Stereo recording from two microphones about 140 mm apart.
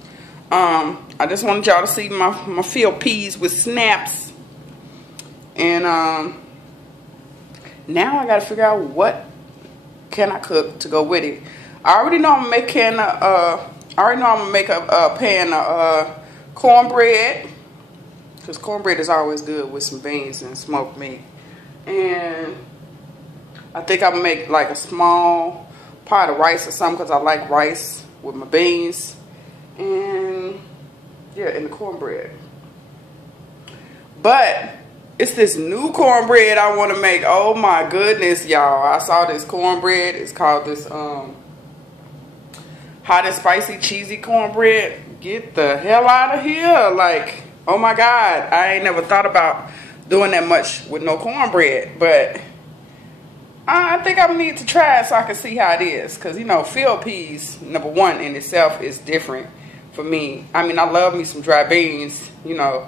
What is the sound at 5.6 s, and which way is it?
Speech, 15° right (ahead or behind).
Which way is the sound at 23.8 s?
15° right (ahead or behind).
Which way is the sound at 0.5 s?
Centre (ahead or behind).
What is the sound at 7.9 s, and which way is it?
Speech, 10° right (ahead or behind).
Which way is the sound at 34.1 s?
15° right (ahead or behind).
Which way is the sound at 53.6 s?
10° right (ahead or behind).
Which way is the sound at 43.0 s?
5° right (ahead or behind).